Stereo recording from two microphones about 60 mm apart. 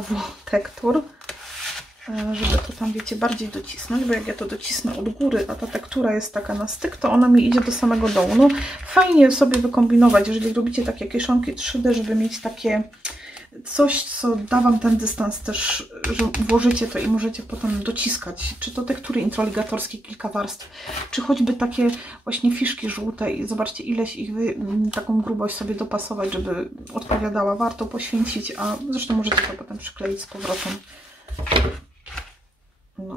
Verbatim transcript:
tektur, żeby to tam, wiecie, bardziej docisnąć, bo jak ja to docisnę od góry, a ta tektura jest taka na styk, to ona mi idzie do samego dołu. No fajnie sobie wykombinować, jeżeli robicie takie kieszonki trzy D, żeby mieć takie coś, co da Wam ten dystans też, że włożycie to i możecie potem dociskać, czy to tektury introligatorskie, kilka warstw, czy choćby takie właśnie fiszki żółte i zobaczcie, ileś ich wy, taką grubość sobie dopasować, żeby odpowiadała. Warto poświęcić, a zresztą możecie to potem przykleić z powrotem. No.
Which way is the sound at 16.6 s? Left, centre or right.
Centre.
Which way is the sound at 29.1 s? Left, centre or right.
Right.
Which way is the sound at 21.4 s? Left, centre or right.
Centre.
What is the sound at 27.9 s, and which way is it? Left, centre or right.
Speech, right.